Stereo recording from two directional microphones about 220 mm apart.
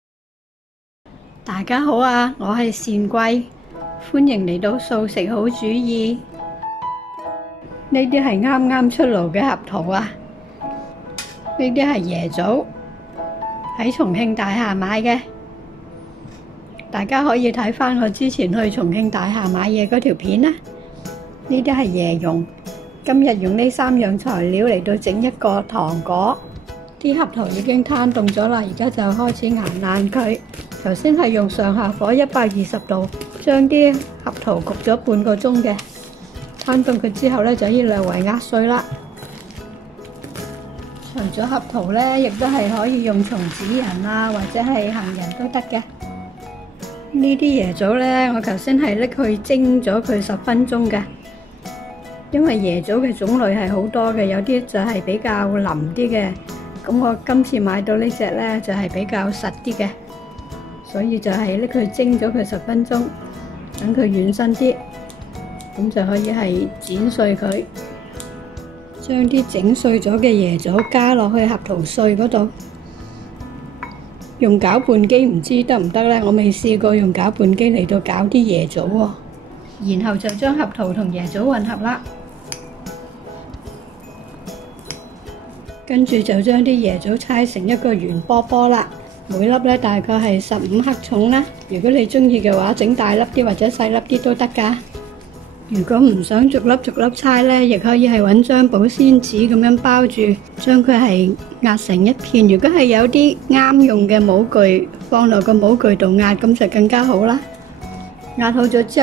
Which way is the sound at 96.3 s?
30° right (ahead or behind).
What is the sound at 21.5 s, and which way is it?
A woman's voice, 10° right (ahead or behind).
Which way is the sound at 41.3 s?
15° right (ahead or behind).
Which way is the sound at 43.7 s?
15° right (ahead or behind).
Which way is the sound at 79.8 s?
5° right (ahead or behind).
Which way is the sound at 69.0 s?
25° right (ahead or behind).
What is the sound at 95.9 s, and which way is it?
Speech, 15° right (ahead or behind).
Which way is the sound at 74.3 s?
25° right (ahead or behind).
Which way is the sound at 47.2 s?
10° right (ahead or behind).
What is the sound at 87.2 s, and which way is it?
A woman's voice, 30° right (ahead or behind).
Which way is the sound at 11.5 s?
Centre (ahead or behind).